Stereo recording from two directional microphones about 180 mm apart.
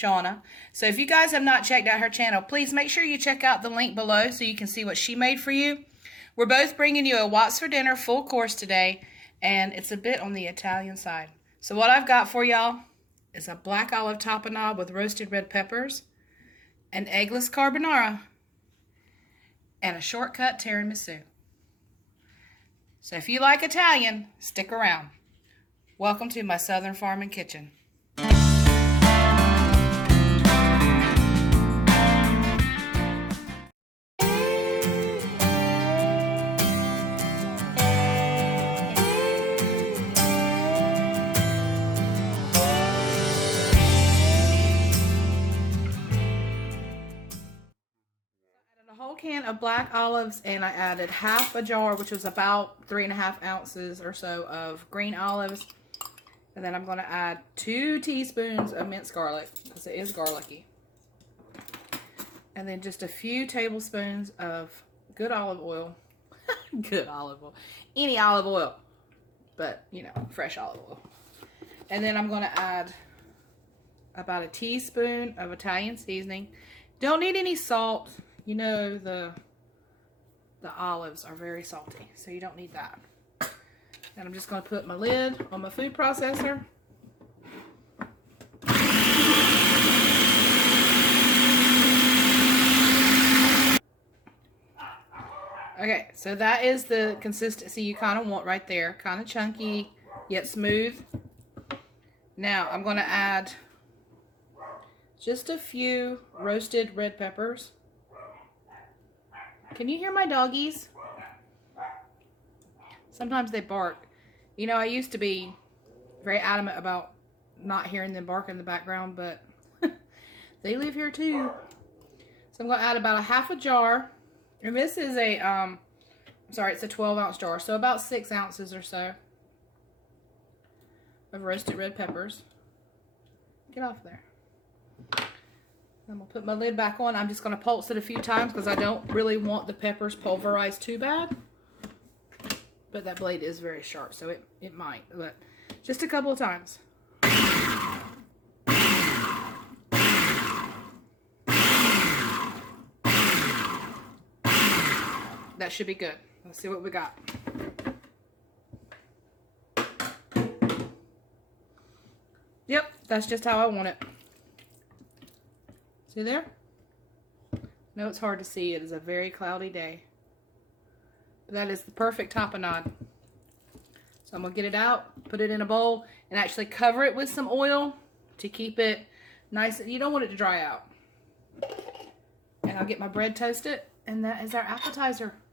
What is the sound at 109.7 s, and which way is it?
A woman's voice, 25° left (ahead or behind).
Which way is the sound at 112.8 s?
Centre (ahead or behind).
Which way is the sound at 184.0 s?
15° right (ahead or behind).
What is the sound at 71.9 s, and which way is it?
Speech, 15° right (ahead or behind).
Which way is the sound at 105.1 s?
25° left (ahead or behind).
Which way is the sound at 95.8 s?
5° left (ahead or behind).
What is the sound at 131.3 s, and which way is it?
Speech, 20° left (ahead or behind).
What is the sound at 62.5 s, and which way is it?
Speech, 15° left (ahead or behind).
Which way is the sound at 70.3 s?
5° right (ahead or behind).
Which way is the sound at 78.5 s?
20° left (ahead or behind).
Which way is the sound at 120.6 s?
20° left (ahead or behind).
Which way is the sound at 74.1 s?
15° left (ahead or behind).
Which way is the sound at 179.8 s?
25° left (ahead or behind).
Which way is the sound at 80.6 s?
10° left (ahead or behind).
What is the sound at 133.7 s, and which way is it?
Speech, 20° left (ahead or behind).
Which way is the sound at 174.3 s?
25° left (ahead or behind).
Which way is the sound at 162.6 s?
10° left (ahead or behind).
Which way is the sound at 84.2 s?
10° left (ahead or behind).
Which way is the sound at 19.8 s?
5° left (ahead or behind).